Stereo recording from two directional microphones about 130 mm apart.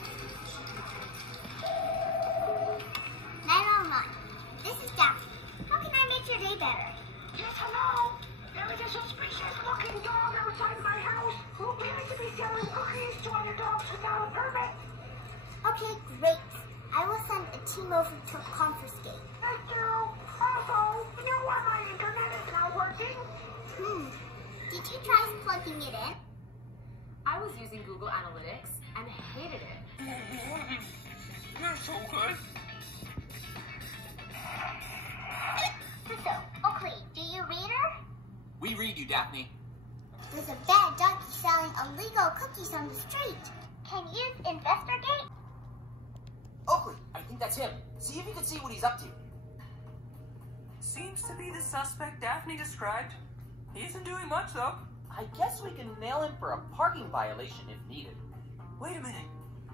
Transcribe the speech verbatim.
nine one one. This is Daphne. How can I make your day better? Yes, hello. There is a suspicious-looking dog outside my house who appears to be selling cookies to other dogs without a permit. Okay, great. I will send a team over to confiscate. Thank you. Also, you know why my internet is not working? Hmm. Did you try plugging it in? I was using Google Analytics and hated it. You're so good. So, Oakley, do you read her? We read you, Daphne. There's a bad donkey selling illegal cookies on the street. Can you investigate? Oakley, I think that's him. See if you can see what he's up to. Seems to be the suspect Daphne described. He isn't doing much, though. I guess we can nail him for a parking violation if needed. Wait a minute.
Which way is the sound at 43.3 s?
30° right (ahead or behind).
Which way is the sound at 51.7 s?
Centre (ahead or behind).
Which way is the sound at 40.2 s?
25° right (ahead or behind).